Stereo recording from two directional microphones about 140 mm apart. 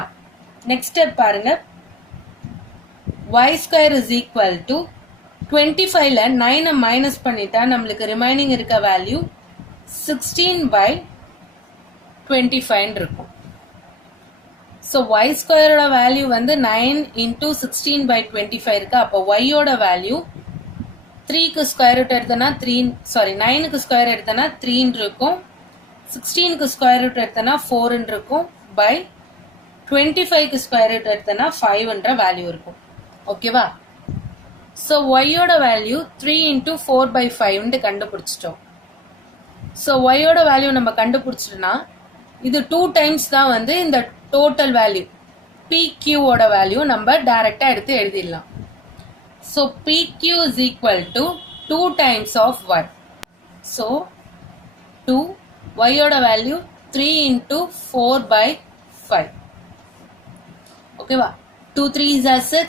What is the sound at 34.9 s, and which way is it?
A woman's voice, 30° left (ahead or behind).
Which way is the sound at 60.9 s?
40° left (ahead or behind).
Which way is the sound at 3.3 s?
40° left (ahead or behind).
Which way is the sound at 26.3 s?
40° left (ahead or behind).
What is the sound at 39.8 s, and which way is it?
A woman's voice, 35° left (ahead or behind).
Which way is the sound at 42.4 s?
35° left (ahead or behind).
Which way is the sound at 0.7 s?
45° left (ahead or behind).